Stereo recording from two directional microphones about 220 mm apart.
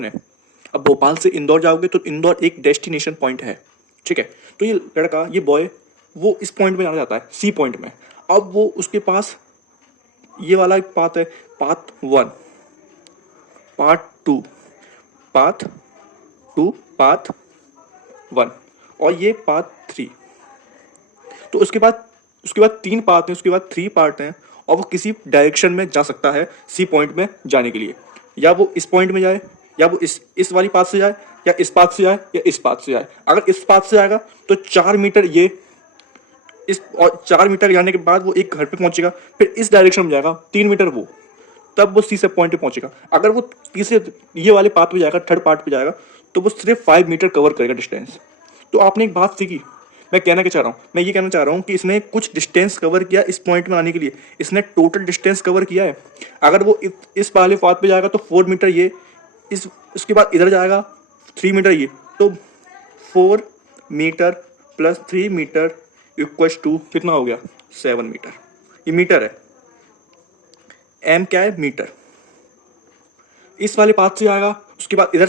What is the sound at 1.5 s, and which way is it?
Speech, 50° right (ahead or behind).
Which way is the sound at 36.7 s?
40° right (ahead or behind).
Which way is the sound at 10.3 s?
35° right (ahead or behind).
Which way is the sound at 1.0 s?
35° right (ahead or behind).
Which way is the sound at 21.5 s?
35° right (ahead or behind).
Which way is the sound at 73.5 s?
35° right (ahead or behind).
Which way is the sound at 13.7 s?
45° right (ahead or behind).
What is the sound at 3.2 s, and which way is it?
A man's voice, 35° right (ahead or behind).